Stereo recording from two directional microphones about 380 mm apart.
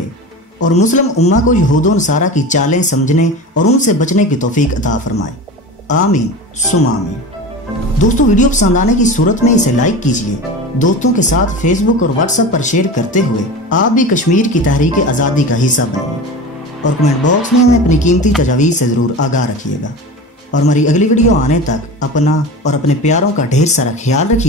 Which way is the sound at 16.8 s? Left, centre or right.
Left.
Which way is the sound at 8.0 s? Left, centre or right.
Centre.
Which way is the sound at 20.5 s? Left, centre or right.
Centre.